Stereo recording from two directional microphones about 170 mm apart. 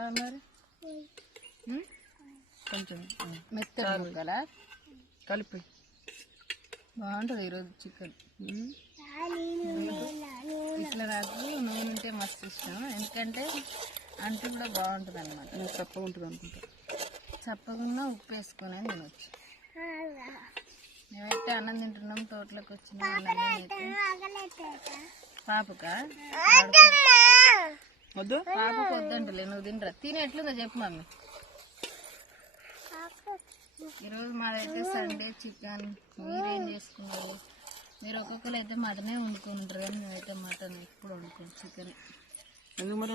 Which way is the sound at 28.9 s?
15° left (ahead or behind).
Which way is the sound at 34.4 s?
15° left (ahead or behind).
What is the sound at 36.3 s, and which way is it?
Speech, 25° right (ahead or behind).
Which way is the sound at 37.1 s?
30° right (ahead or behind).